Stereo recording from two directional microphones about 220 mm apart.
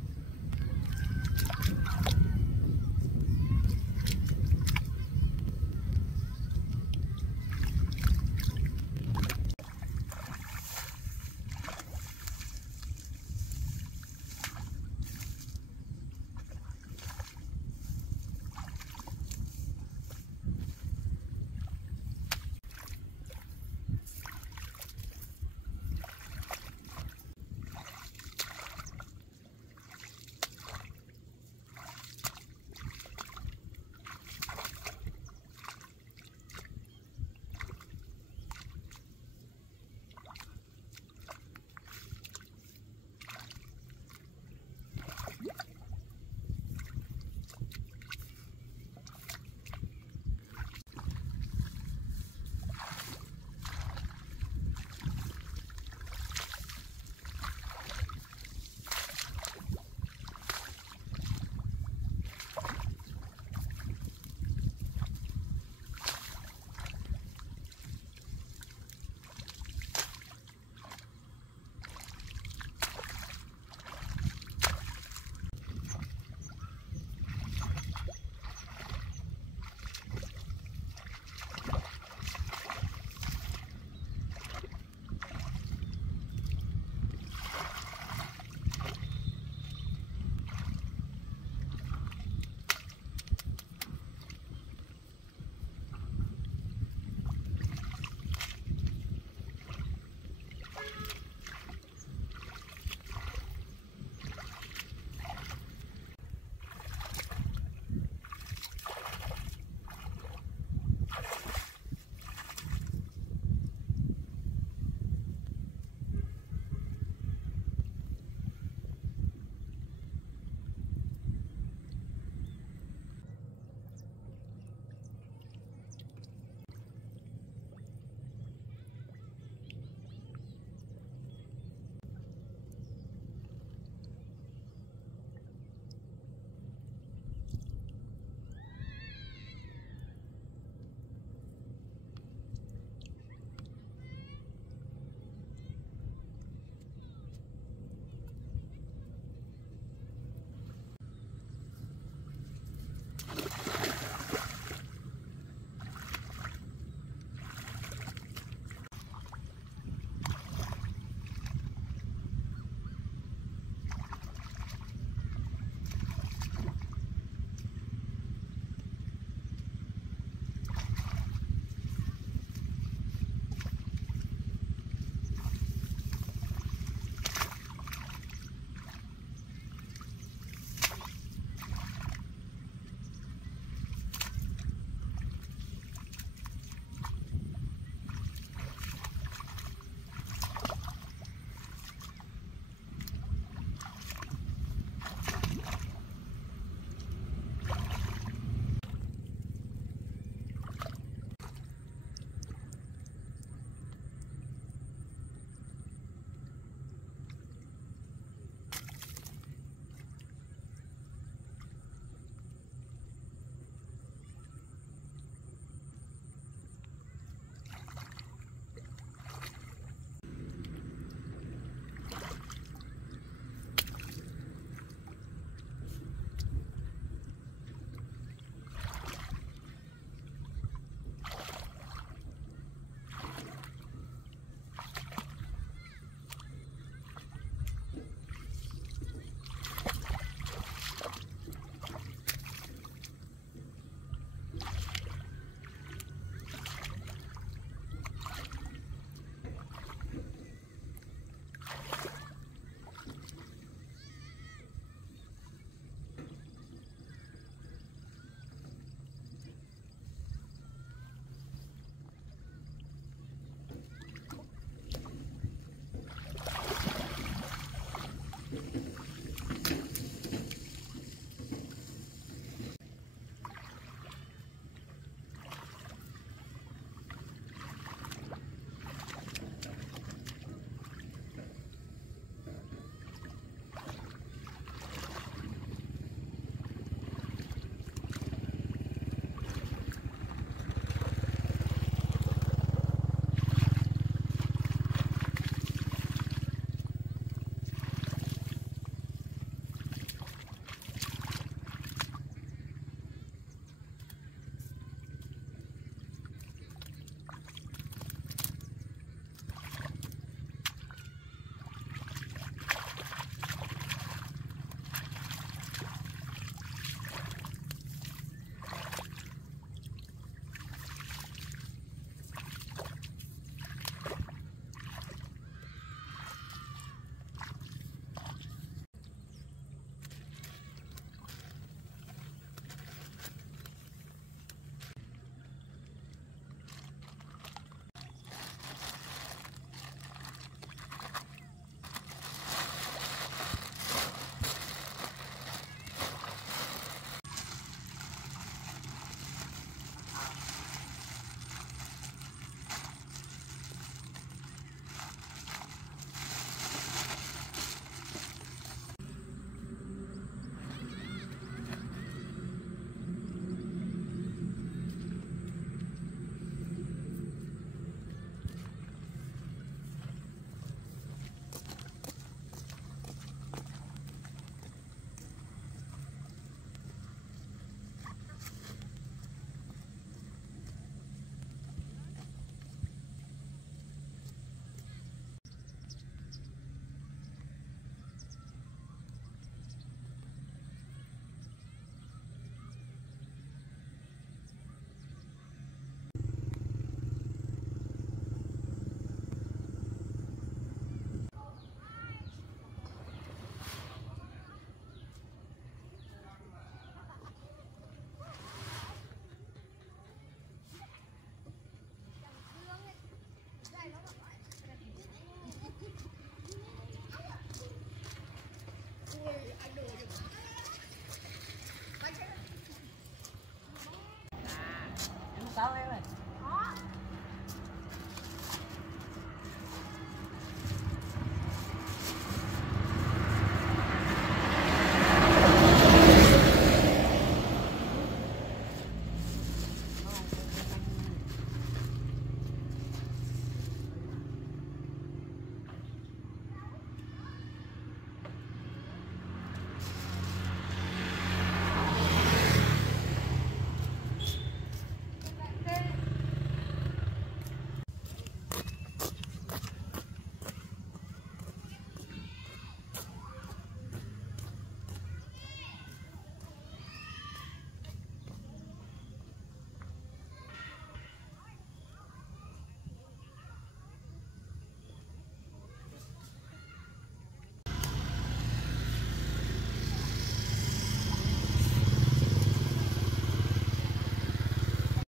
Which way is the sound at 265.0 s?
45° left (ahead or behind).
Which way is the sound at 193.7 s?
10° left (ahead or behind).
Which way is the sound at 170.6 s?
5° left (ahead or behind).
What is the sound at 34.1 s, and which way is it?
Dog, 10° right (ahead or behind).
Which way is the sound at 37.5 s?
Centre (ahead or behind).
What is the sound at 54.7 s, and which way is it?
Boat, centre (ahead or behind).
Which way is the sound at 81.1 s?
Centre (ahead or behind).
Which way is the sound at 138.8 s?
50° left (ahead or behind).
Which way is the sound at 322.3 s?
5° left (ahead or behind).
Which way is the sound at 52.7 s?
10° left (ahead or behind).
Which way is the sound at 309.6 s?
5° left (ahead or behind).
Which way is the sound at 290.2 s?
50° left (ahead or behind).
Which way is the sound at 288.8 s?
45° left (ahead or behind).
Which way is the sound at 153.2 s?
Centre (ahead or behind).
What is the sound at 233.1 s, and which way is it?
Splash, 10° right (ahead or behind).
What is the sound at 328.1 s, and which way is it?
Biting, 20° left (ahead or behind).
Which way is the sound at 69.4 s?
5° right (ahead or behind).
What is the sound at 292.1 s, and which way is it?
Vehicle, 25° left (ahead or behind).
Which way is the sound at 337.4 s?
5° left (ahead or behind).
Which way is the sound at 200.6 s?
Centre (ahead or behind).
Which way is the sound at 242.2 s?
50° right (ahead or behind).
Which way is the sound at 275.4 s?
Centre (ahead or behind).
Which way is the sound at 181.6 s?
5° left (ahead or behind).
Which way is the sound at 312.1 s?
5° right (ahead or behind).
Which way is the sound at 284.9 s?
Centre (ahead or behind).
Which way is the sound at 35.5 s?
Centre (ahead or behind).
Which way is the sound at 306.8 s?
10° left (ahead or behind).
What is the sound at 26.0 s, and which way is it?
Trickle, 5° right (ahead or behind).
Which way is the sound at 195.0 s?
15° left (ahead or behind).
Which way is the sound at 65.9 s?
5° right (ahead or behind).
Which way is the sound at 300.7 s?
Centre (ahead or behind).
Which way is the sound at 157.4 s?
10° right (ahead or behind).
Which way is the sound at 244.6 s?
5° right (ahead or behind).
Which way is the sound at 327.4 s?
15° left (ahead or behind).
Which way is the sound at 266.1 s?
15° left (ahead or behind).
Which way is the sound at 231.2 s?
5° right (ahead or behind).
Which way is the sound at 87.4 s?
15° left (ahead or behind).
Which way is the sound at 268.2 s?
45° left (ahead or behind).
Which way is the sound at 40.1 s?
5° right (ahead or behind).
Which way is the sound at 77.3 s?
5° left (ahead or behind).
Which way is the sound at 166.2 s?
5° left (ahead or behind).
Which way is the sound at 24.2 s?
10° right (ahead or behind).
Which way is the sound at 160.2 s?
15° left (ahead or behind).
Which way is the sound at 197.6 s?
5° left (ahead or behind).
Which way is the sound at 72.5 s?
10° left (ahead or behind).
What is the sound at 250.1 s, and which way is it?
Boat, 50° left (ahead or behind).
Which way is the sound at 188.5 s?
10° left (ahead or behind).